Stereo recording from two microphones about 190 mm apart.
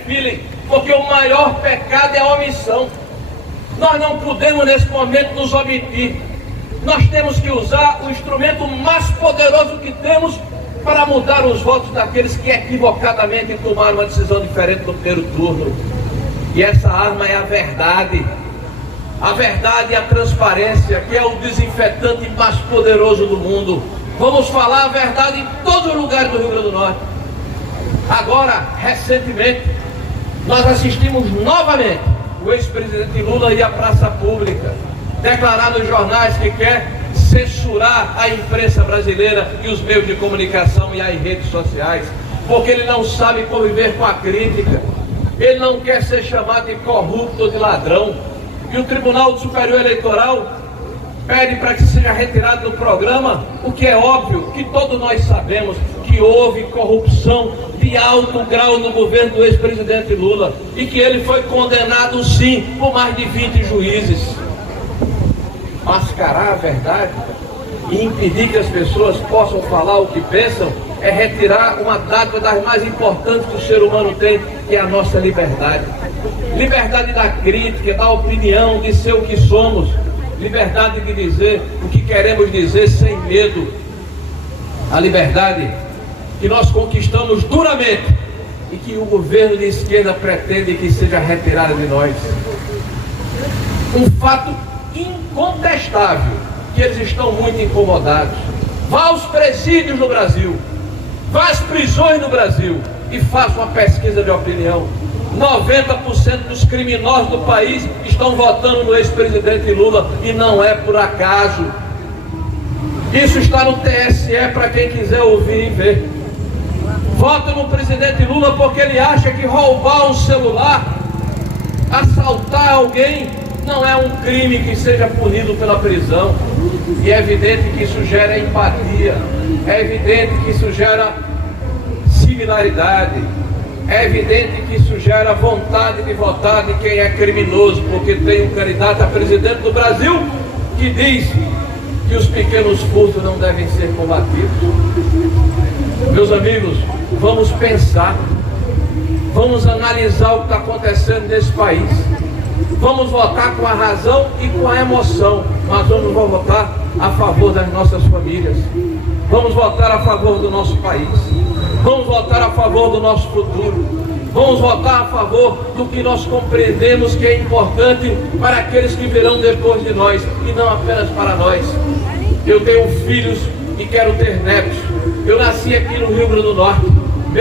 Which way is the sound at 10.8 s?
30° left (ahead or behind).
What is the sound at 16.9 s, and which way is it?
A man's voice, 30° left (ahead or behind).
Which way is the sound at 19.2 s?
35° left (ahead or behind).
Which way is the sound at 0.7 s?
30° left (ahead or behind).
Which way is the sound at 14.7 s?
35° left (ahead or behind).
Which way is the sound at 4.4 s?
30° left (ahead or behind).